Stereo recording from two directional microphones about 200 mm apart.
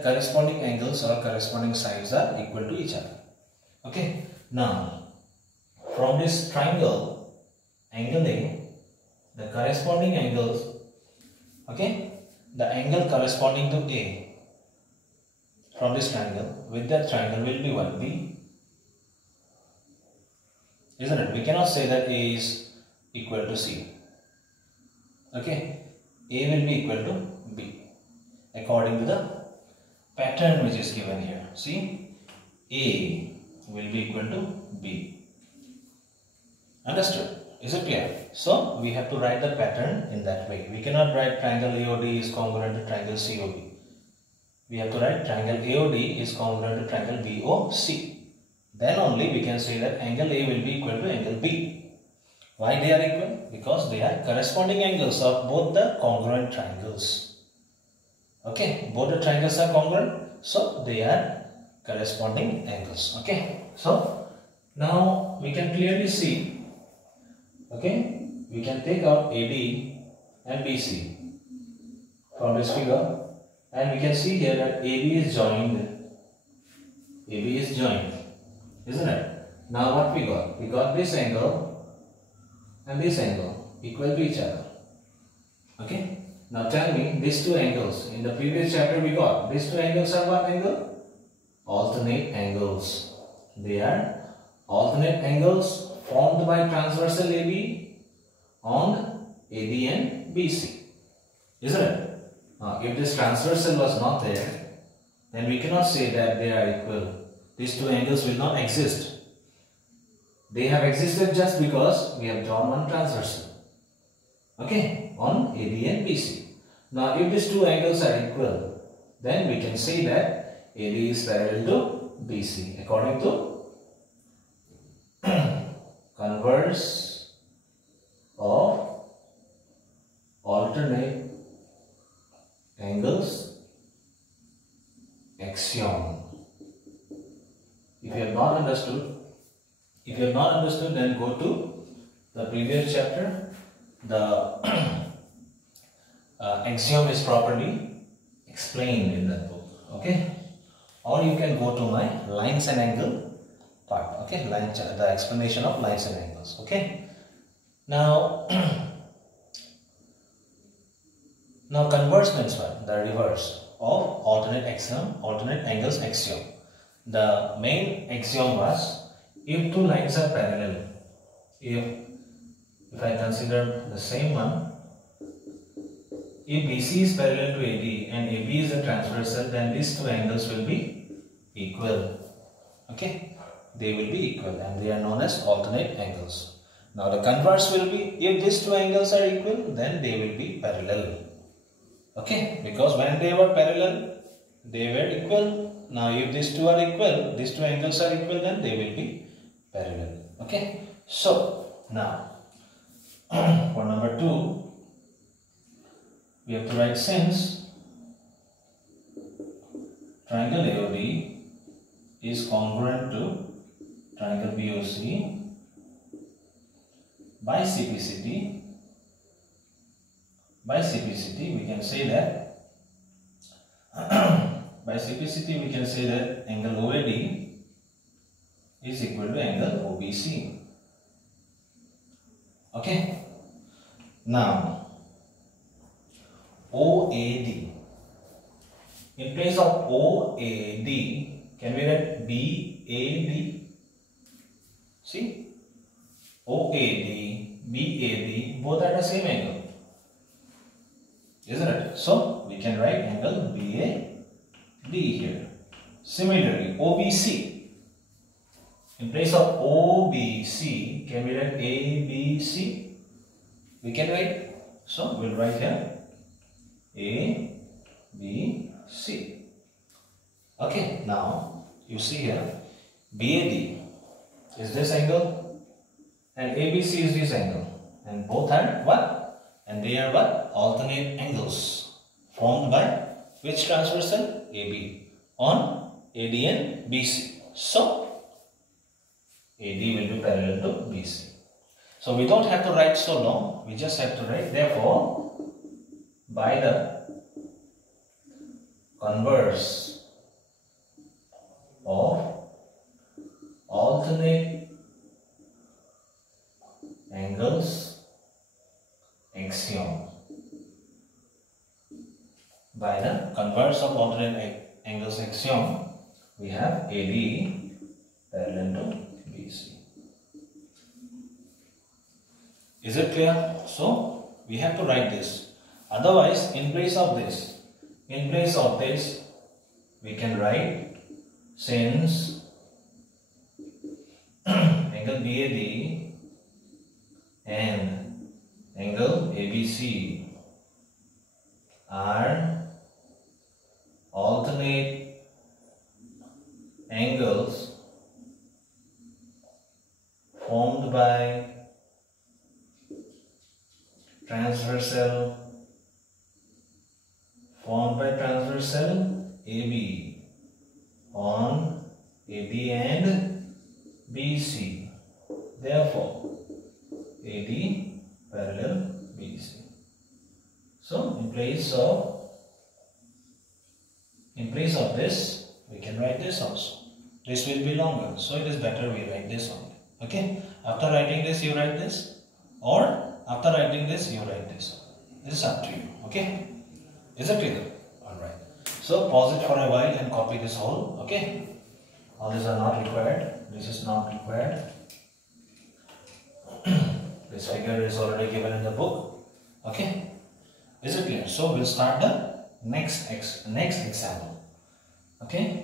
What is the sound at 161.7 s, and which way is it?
A man's voice, 20° right (ahead or behind).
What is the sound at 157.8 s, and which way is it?
A man's voice, 20° right (ahead or behind).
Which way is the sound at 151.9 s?
25° right (ahead or behind).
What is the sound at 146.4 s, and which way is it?
A man's voice, 30° right (ahead or behind).